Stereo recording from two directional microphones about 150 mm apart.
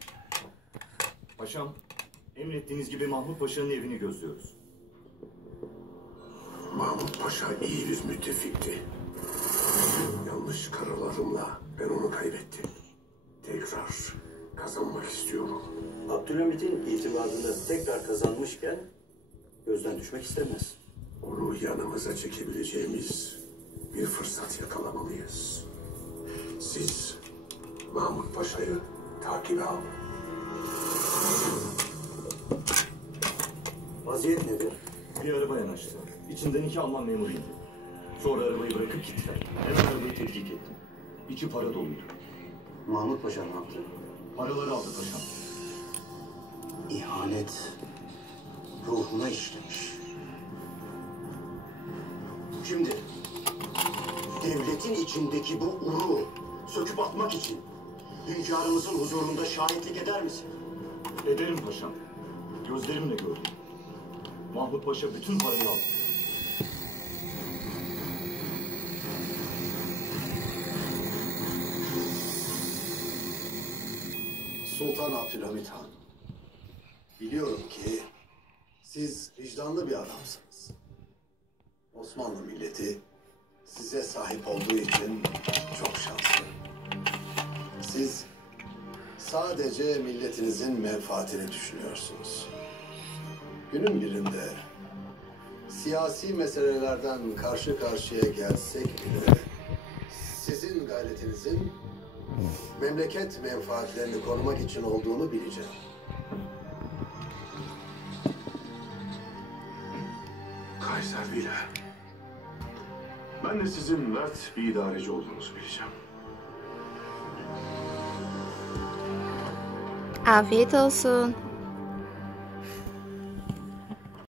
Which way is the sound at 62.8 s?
30° left (ahead or behind).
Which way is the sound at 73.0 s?
15° left (ahead or behind).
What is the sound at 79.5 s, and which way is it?
A man's voice, 25° left (ahead or behind).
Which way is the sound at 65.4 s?
20° left (ahead or behind).